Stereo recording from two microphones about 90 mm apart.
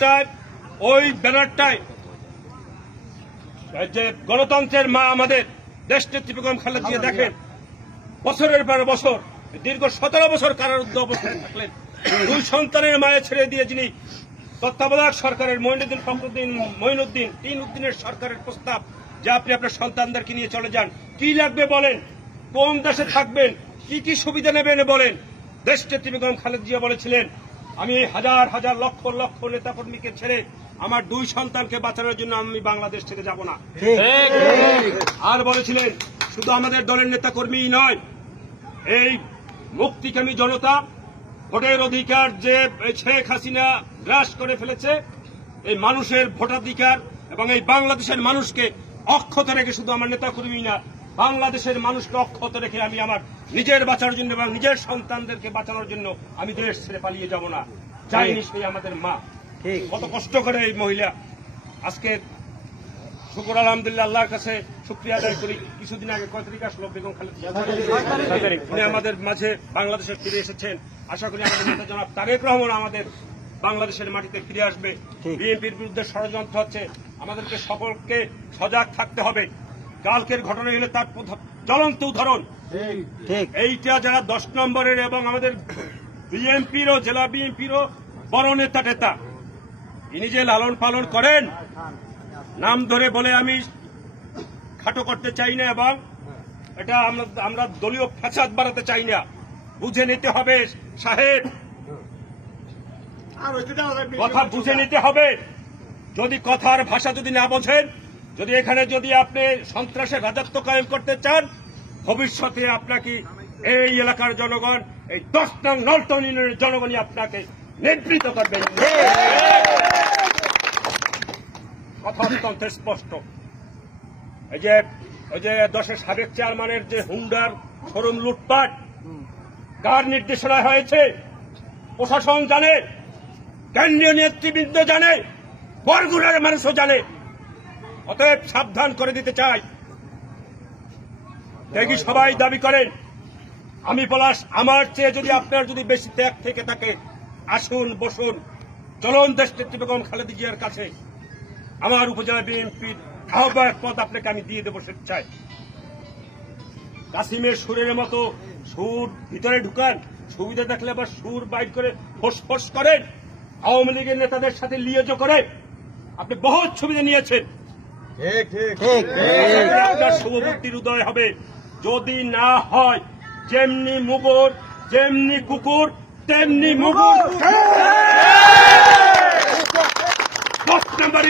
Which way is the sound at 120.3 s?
70° right (ahead or behind).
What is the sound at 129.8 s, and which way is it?
A man's voice, 25° left (ahead or behind).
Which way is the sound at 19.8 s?
30° left (ahead or behind).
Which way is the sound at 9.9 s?
35° left (ahead or behind).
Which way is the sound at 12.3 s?
30° left (ahead or behind).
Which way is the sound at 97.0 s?
30° left (ahead or behind).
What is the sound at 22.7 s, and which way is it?
A man's voice, 30° left (ahead or behind).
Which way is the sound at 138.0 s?
30° left (ahead or behind).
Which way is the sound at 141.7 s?
30° left (ahead or behind).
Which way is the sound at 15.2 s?
25° left (ahead or behind).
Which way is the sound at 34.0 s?
65° left (ahead or behind).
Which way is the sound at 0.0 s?
20° left (ahead or behind).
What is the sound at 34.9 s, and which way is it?
A man's voice, 40° left (ahead or behind).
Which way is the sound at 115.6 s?
30° left (ahead or behind).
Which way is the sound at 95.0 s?
25° left (ahead or behind).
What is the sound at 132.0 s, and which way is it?
A man's voice, 25° left (ahead or behind).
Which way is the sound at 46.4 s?
30° left (ahead or behind).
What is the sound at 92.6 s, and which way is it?
A man's voice, 25° left (ahead or behind).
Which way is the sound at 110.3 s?
25° left (ahead or behind).